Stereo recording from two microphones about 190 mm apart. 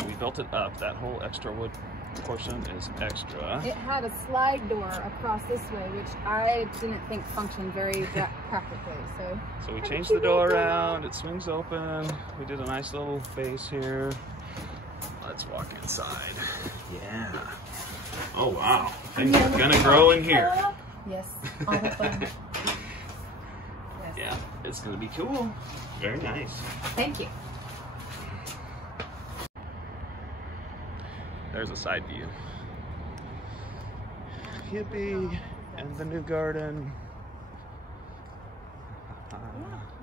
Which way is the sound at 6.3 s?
10° right (ahead or behind).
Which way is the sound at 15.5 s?
15° right (ahead or behind).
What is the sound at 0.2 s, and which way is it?
Speech, 10° right (ahead or behind).